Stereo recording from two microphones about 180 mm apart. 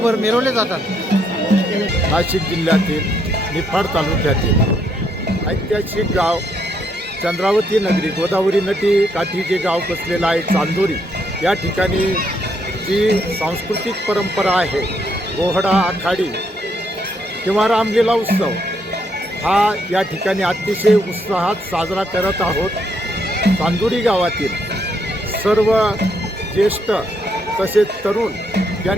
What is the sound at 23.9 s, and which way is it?
Speech, 5° right (ahead or behind).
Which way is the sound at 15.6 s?
10° right (ahead or behind).